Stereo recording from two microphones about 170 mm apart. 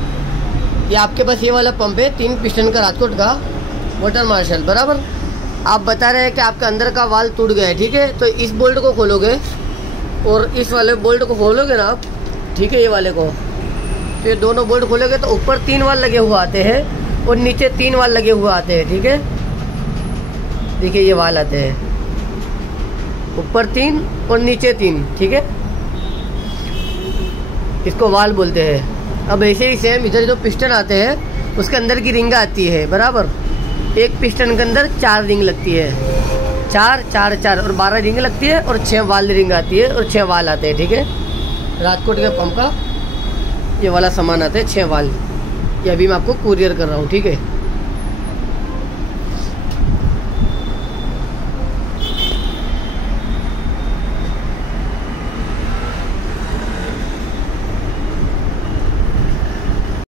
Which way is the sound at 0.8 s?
30° right (ahead or behind).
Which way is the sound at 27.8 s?
10° right (ahead or behind).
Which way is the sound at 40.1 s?
10° right (ahead or behind).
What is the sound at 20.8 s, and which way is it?
Speech, 10° right (ahead or behind).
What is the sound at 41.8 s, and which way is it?
A man's voice, 35° right (ahead or behind).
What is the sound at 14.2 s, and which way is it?
Speech, 20° right (ahead or behind).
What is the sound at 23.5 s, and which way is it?
Speech, 15° right (ahead or behind).